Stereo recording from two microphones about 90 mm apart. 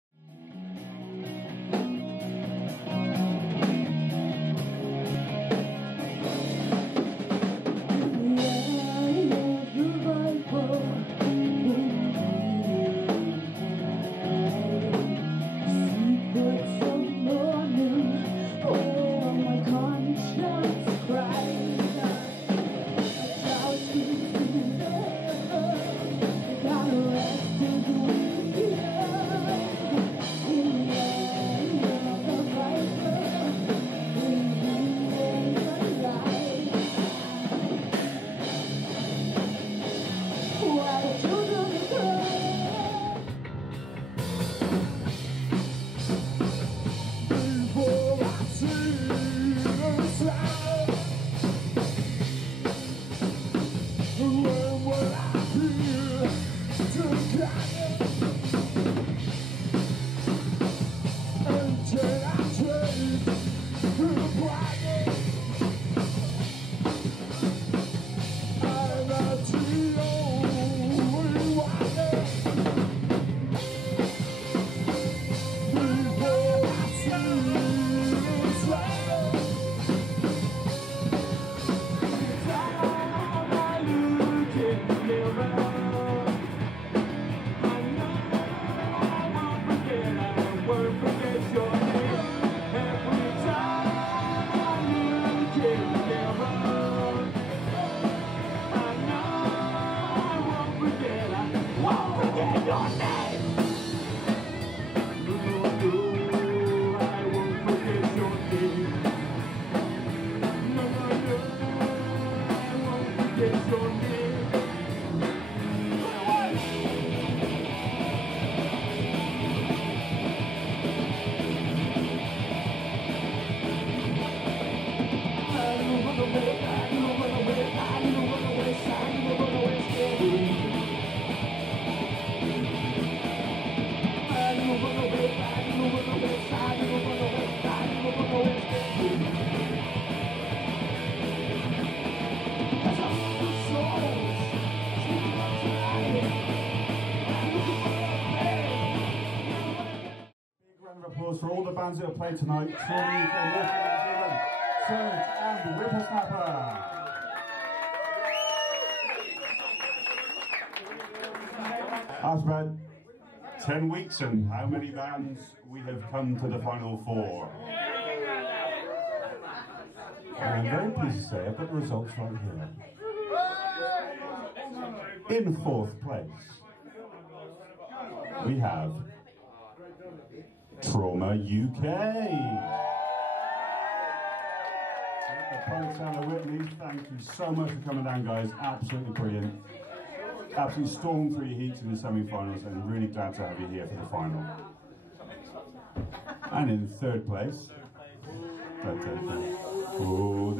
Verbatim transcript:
For all the bands that have played tonight, Tony from Surge and Whippersnapper. That's about ten weeks and how many bands we have come to the final four. And I'm very pleased to say I've got the results right here. In fourth place, we have Trauma U K. The Punk Sound of Whitney, thank you so much for coming down, guys. Absolutely brilliant. Absolutely stormed through your heats in the semi-finals, and really glad to have you here for the final. And in third place, oh,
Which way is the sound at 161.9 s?
20° right (ahead or behind).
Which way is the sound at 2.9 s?
20° right (ahead or behind).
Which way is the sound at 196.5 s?
20° right (ahead or behind).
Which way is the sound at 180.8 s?
20° right (ahead or behind).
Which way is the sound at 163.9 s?
20° right (ahead or behind).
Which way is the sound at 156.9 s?
20° left (ahead or behind).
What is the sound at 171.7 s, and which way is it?
A man's voice, 20° right (ahead or behind).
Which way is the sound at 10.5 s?
20° right (ahead or behind).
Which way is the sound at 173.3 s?
20° left (ahead or behind).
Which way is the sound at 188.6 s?
20° left (ahead or behind).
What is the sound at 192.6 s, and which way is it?
A man's voice, 20° right (ahead or behind).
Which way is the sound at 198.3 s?
20° left (ahead or behind).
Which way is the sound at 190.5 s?
20° right (ahead or behind).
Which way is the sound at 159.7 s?
20° left (ahead or behind).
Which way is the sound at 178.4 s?
20° right (ahead or behind).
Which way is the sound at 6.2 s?
20° right (ahead or behind).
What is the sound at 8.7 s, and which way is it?
Music, 20° right (ahead or behind).